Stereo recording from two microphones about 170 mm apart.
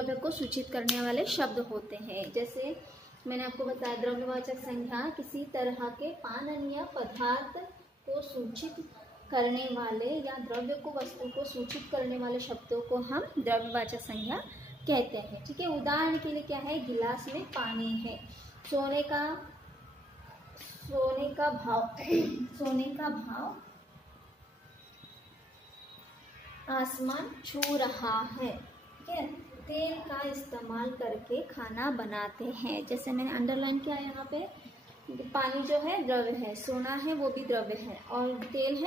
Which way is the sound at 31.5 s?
15° left (ahead or behind).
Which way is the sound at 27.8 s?
20° left (ahead or behind).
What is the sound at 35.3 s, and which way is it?
A woman's voice, 15° right (ahead or behind).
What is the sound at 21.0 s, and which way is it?
A woman's voice, 10° right (ahead or behind).